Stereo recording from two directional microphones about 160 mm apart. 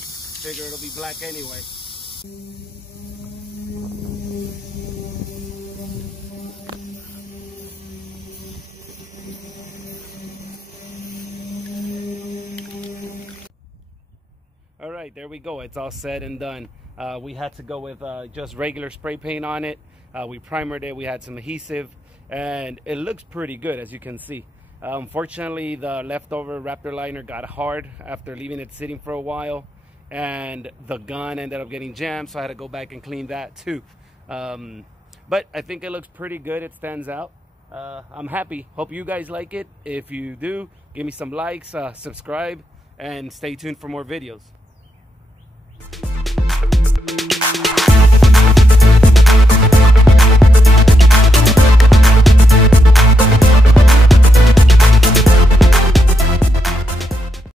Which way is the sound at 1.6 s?
30° left (ahead or behind).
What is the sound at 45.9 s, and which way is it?
Music, centre (ahead or behind).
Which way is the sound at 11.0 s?
45° left (ahead or behind).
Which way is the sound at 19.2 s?
5° right (ahead or behind).